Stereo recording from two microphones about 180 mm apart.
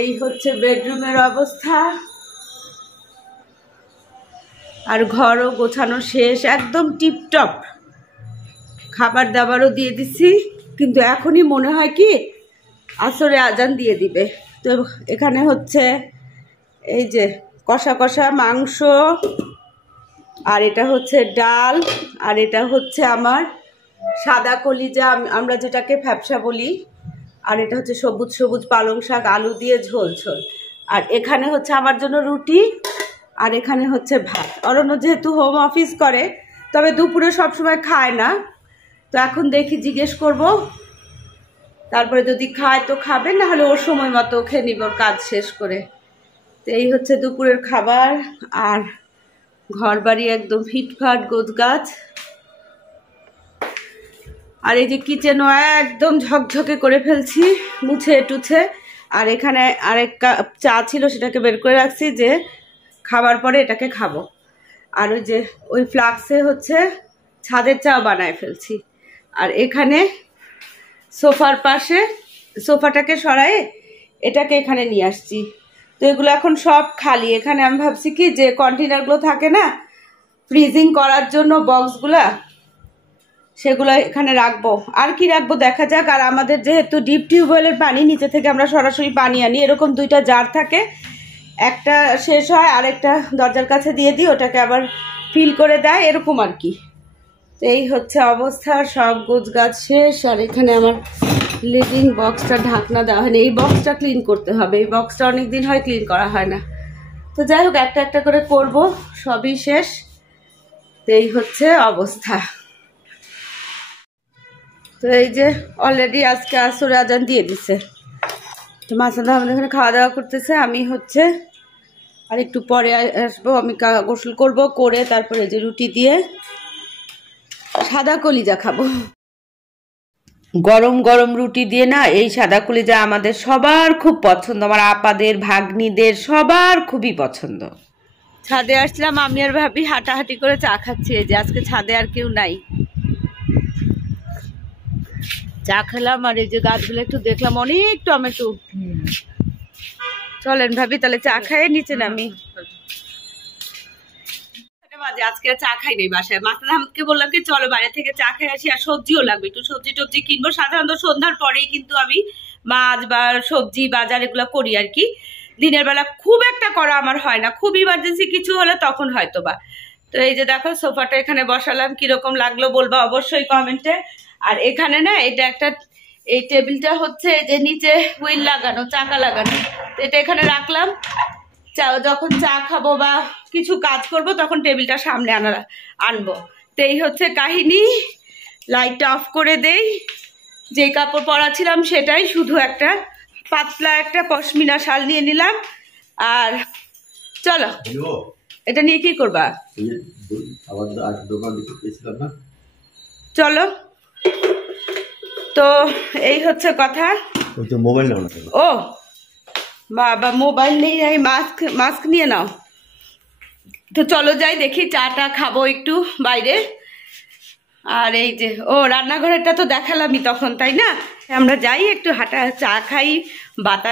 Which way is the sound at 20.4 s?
15° left (ahead or behind).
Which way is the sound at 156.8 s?
5° left (ahead or behind).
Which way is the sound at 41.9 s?
10° left (ahead or behind).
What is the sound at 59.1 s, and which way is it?
Speech, 15° left (ahead or behind).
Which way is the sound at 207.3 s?
45° left (ahead or behind).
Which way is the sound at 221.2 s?
Centre (ahead or behind).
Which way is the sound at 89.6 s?
5° left (ahead or behind).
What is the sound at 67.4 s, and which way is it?
A woman's voice, 5° left (ahead or behind).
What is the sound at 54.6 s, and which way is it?
Speech, 5° right (ahead or behind).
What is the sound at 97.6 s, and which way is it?
Speech, 15° right (ahead or behind).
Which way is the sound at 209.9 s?
10° left (ahead or behind).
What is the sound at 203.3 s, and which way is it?
A woman's voice, 15° left (ahead or behind).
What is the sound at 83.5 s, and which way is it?
A woman's voice, 5° left (ahead or behind).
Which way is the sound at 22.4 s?
15° left (ahead or behind).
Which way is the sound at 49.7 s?
5° left (ahead or behind).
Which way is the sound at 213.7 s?
10° left (ahead or behind).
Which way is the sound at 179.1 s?
5° right (ahead or behind).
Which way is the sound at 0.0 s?
15° left (ahead or behind).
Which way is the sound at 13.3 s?
Centre (ahead or behind).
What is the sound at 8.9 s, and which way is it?
A woman's voice, centre (ahead or behind).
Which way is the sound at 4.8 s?
Centre (ahead or behind).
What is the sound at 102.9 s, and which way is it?
Speech, 30° right (ahead or behind).